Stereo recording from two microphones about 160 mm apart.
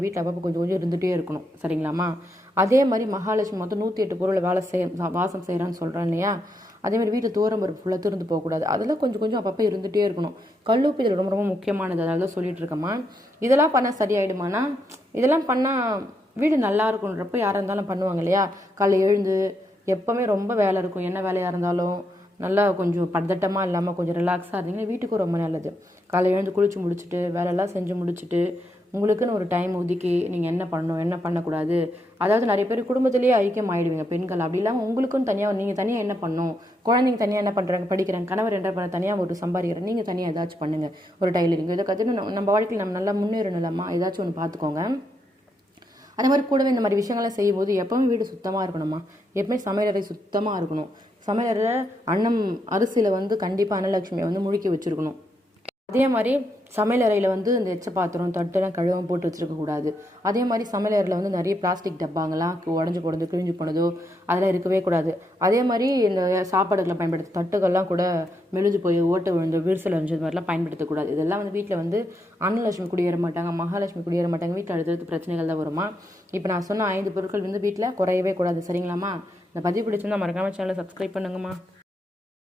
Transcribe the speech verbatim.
வீட்டில் அப்பப்போ கொஞ்சம் கொஞ்சம் இருந்துகிட்டே இருக்கணும், சரிங்களாம்மா? அதே மாதிரி மகாலட்சுமி மொத்தம் நூற்றி எட்டு பொருளை வேலை செய் வாசம் செய்கிறான்னு சொல்கிறேன் இல்லையா? அதேமாதிரி வீட்டில் தூரம் பருப்பு ஃபுல்லாக திருந்து போகக்கூடாது, அதெல்லாம் கொஞ்சம் கொஞ்சம் அப்பப்போ இருந்துகிட்டே இருக்கணும். கல்லுப்பு இதில் ரொம்ப ரொம்ப முக்கியமானது, அதனால தான் சொல்லிட்டு இருக்கம்மா. இதெல்லாம் பண்ணால் சரியாயிடுமாண்ணா? இதெல்லாம் பண்ணால் வீடு நல்லா இருக்குன்றப்ப யாராக இருந்தாலும் பண்ணுவாங்க இல்லையா? காலைல எழுந்து எப்போவுமே ரொம்ப வேலை இருக்கும், என்ன வேலையாக இருந்தாலும் நல்லா கொஞ்சம் பதட்டமாக இல்லாமல் கொஞ்சம் ரிலாக்ஸாக இருந்தீங்கன்னா வீட்டுக்கும் ரொம்ப நல்லது. காலையில் எழுந்து குளிச்சு முடிச்சுட்டு வேலையெல்லாம் செஞ்சு முடிச்சுட்டு உங்களுக்குன்னு ஒரு டைம் ஒதுக்கி நீங்கள் என்ன பண்ணணும் என்ன பண்ணக்கூடாது, அதாவது நிறைய பேர் குடும்பத்திலேயே ஐக்கியம் ஆகிடுவீங்க பெண்கள். அப்படி இல்லாமல் உங்களுக்கும் தனியாக நீங்கள் தனியாக என்ன பண்ணணும், குழந்தைங்க தனியாக என்ன பண்ணுறாங்க படிக்கிறாங்க, கணவர் என்ன பண்ண தனியாக ஒரு சம்பாதிக்கிறேன், நீங்கள் தனியாக ஏதாச்சும் பண்ணுங்கள். ஒரு டைலரிங் இதை கற்றுட்டு நம்ம வாழ்க்கையில் நம்ம நல்லா முன்னேறணும் இல்லாமா, ஏதாச்சும் ஒன்று பார்த்துக்கோங்க. அதே மாதிரி கூடவே இந்த மாதிரி விஷயங்கள்லாம் செய்யும்போது எப்பவும் வீடு சுத்தமாக இருக்கணுமா, எப்பவுமே சமையலறை சுத்தமாக இருக்கணும். சமையலறை அன்னம் அரிசியில் வந்து கண்டிப்பாக அன்னலட்சுமியை வந்து முழுக்கி வச்சுருக்கணும். அதே மாதிரி சமையலறையில் வந்து இந்த எச்ச பாத்திரம் தட்டெல்லாம் கழுவம் போட்டு வச்சுருக்கக்கூடாது. அதே மாதிரி சமையலறையில் வந்து நிறைய பிளாஸ்டிக் டப்பாங்களாம் உடஞ்சி போனது கிழிஞ்சு போனதோ அதெல்லாம் இருக்கவே கூடாது. அதே மாதிரி இந்த சாப்பாடுகளை பயன்படுத்த தட்டுகள்லாம் கூட மெலிஞ்சு போய் ஓட்டை விழுந்து விரிசல் அழிஞ்சது மாதிரிலாம் பயன்படுத்தக்கூடாது. இதெல்லாம் வந்து வீட்டில் வந்து அன்னலட்சுமி குடியேற மாட்டாங்க, மகாலட்சுமி குடியேற மாட்டாங்க, வீட்டில் அடுத்தடுத்து பிரச்சனைகள் தான் வருமா. இப்போ நான் சொன்ன ஐந்து பொருட்கள் வந்து வீட்டில் குறையவே கூடாது, சரிங்களாம்மா? இந்த பதிவு பிடிச்சிருந்தா மறக்காம சேனலை சப்ஸ்கிரைப் பண்ணுங்கம்மா.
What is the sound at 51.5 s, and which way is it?
A woman's voice, 15° right (ahead or behind).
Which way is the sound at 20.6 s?
15° right (ahead or behind).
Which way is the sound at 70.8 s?
15° right (ahead or behind).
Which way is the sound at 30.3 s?
10° right (ahead or behind).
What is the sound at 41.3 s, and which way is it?
A woman's voice, 25° right (ahead or behind).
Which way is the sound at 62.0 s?
20° right (ahead or behind).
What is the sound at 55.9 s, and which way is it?
A woman's voice, 15° right (ahead or behind).